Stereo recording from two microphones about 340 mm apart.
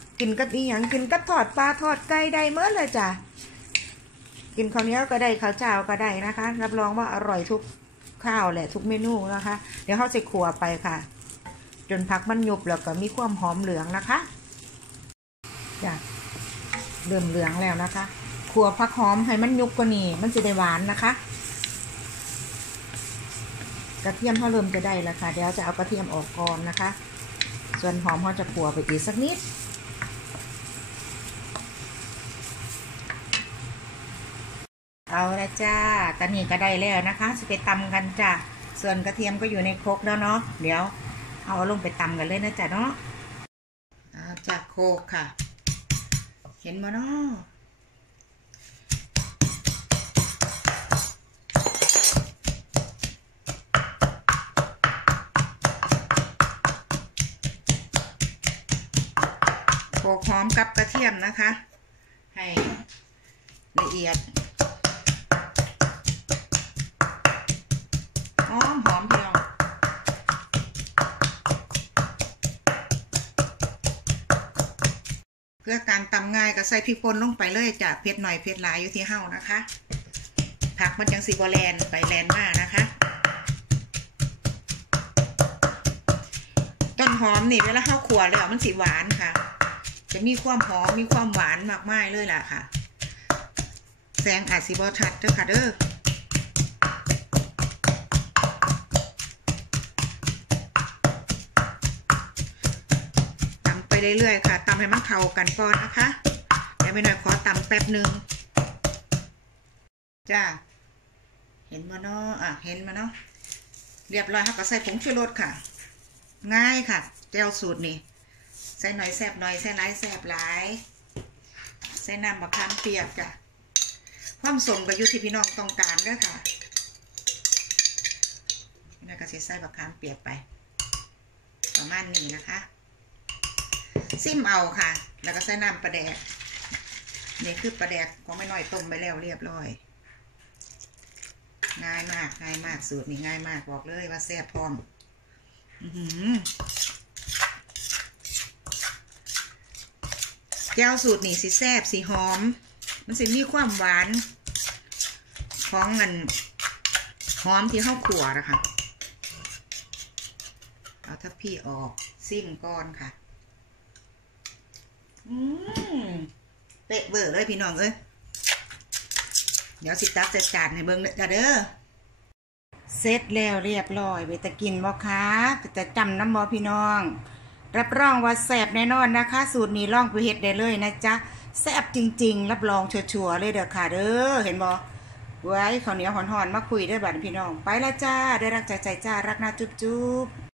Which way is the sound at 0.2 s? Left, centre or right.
Centre.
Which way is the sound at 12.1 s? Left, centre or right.
Centre.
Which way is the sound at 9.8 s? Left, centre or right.
Centre.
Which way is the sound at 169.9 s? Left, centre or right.
Right.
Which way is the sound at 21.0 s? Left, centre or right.
Centre.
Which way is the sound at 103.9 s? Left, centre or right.
Right.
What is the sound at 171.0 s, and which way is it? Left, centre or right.
Speech, right.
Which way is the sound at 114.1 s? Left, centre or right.
Right.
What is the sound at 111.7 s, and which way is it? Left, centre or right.
Speech, right.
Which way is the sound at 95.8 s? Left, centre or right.
Centre.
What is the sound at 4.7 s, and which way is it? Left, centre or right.
Speech, centre.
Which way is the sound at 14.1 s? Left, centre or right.
Centre.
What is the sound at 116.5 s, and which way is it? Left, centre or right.
Speech, right.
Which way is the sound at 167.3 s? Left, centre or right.
Right.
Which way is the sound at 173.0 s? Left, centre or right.
Centre.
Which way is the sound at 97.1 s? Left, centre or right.
Centre.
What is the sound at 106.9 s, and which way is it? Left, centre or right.
Music, right.